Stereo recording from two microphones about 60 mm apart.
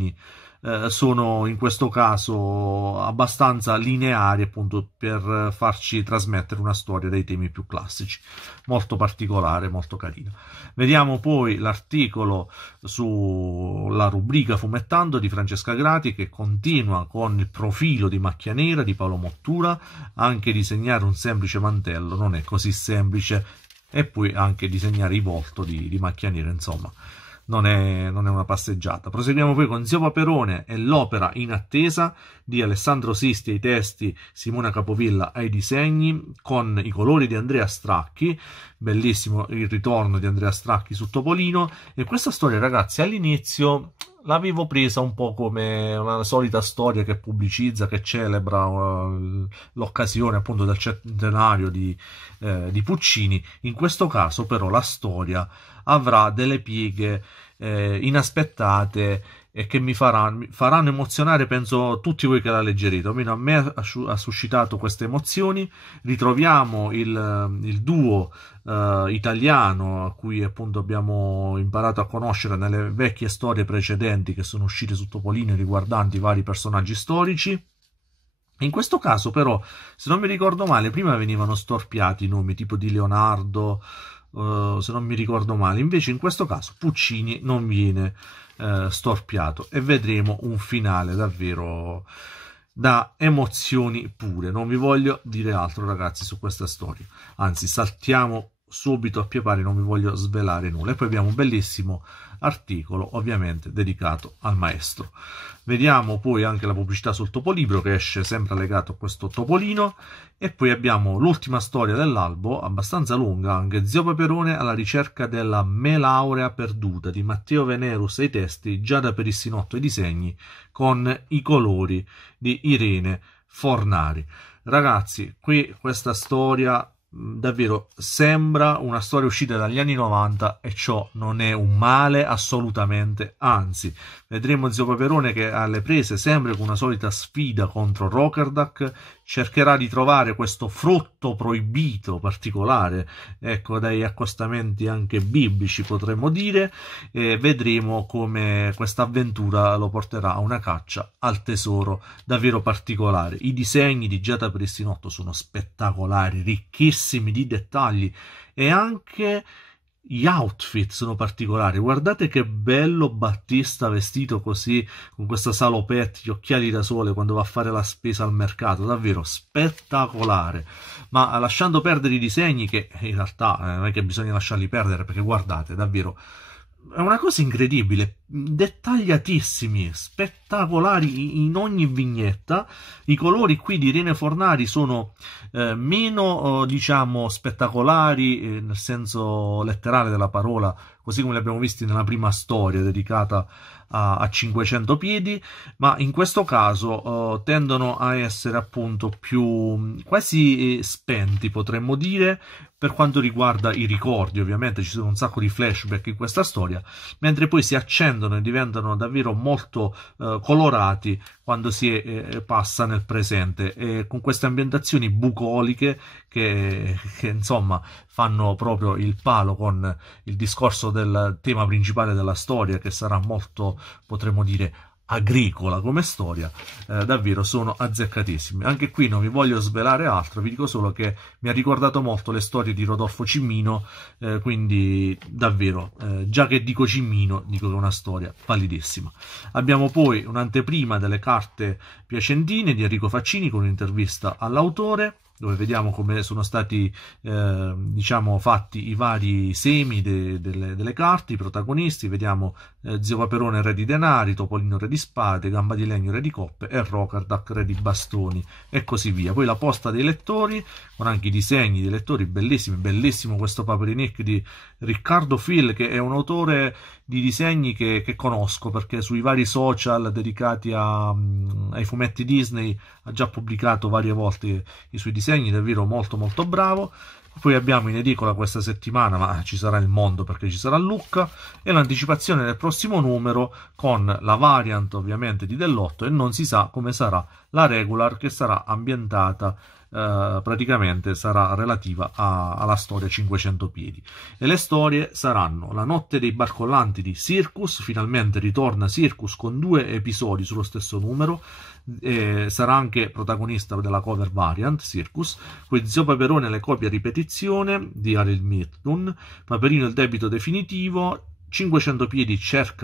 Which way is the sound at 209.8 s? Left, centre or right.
Centre.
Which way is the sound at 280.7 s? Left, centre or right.
Centre.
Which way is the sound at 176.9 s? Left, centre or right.
Right.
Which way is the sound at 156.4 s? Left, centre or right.
Centre.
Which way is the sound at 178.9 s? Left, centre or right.
Right.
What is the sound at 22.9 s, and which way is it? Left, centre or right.
Speech, right.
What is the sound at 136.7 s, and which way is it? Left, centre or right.
Speech, centre.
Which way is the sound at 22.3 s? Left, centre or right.
Centre.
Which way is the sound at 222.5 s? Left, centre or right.
Centre.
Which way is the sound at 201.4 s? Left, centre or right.
Centre.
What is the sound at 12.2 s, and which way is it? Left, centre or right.
Speech, right.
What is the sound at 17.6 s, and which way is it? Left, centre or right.
Speech, centre.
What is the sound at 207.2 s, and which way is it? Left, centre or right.
Speech, centre.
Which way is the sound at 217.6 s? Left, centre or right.
Right.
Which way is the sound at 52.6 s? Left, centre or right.
Right.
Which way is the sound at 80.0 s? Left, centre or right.
Right.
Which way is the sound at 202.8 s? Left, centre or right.
Right.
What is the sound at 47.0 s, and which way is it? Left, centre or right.
Speech, right.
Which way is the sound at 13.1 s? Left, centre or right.
Right.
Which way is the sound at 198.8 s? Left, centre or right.
Right.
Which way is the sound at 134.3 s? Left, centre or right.
Centre.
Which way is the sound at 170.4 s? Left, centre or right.
Right.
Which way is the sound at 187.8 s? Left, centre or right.
Right.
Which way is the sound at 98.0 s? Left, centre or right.
Centre.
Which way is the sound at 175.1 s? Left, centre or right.
Right.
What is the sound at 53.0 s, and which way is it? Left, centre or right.
Speech, right.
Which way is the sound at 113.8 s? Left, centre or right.
Centre.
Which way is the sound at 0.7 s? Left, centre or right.
Centre.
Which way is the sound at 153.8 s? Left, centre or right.
Centre.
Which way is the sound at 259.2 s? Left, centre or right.
Centre.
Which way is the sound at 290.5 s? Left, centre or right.
Right.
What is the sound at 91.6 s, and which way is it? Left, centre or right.
Speech, centre.